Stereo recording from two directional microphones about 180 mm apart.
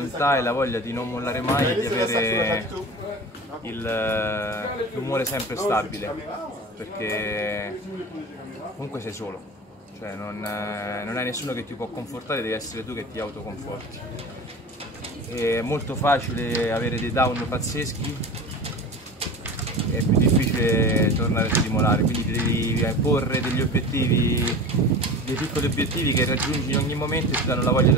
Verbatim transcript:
E la voglia di non mollare mai e di avere l'umore sempre stabile, perché comunque sei solo, cioè non, non hai nessuno che ti può confortare, devi essere tu che ti autoconforti. È molto facile avere dei down pazzeschi, è più difficile tornare a stimolare, quindi ti devi porre degli obiettivi, dei piccoli obiettivi che raggiungi in ogni momento e ti danno la voglia di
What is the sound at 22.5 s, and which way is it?
Speech, 15° left (ahead or behind).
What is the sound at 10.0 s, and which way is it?
Speech, 15° left (ahead or behind).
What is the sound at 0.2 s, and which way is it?
Speech, 15° left (ahead or behind).